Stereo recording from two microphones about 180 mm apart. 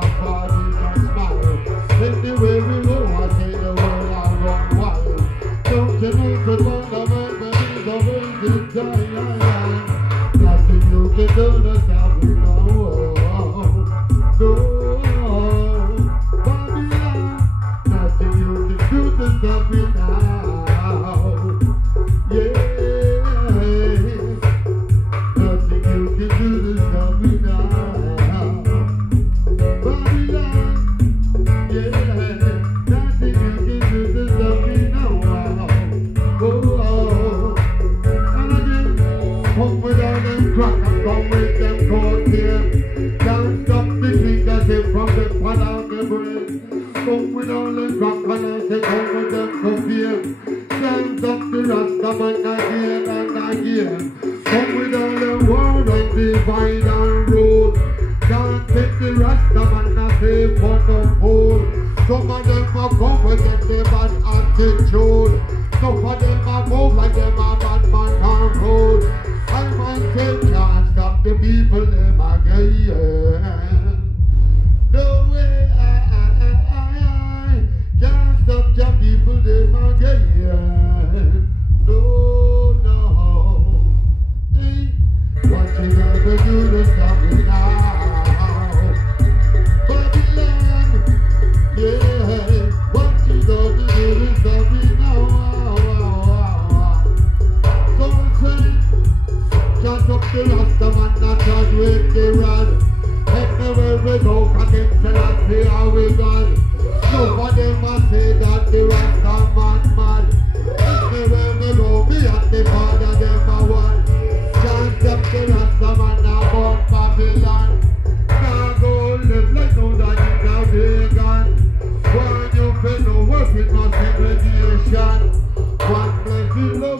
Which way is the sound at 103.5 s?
5° left (ahead or behind).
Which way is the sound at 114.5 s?
20° left (ahead or behind).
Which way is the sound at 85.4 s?
20° left (ahead or behind).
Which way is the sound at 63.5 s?
20° left (ahead or behind).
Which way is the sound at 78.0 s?
20° left (ahead or behind).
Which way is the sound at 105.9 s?
25° left (ahead or behind).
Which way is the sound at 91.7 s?
20° left (ahead or behind).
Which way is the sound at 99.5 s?
20° left (ahead or behind).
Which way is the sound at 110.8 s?
25° left (ahead or behind).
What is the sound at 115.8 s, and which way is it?
Music, 30° left (ahead or behind).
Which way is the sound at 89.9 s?
20° left (ahead or behind).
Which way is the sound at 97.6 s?
20° left (ahead or behind).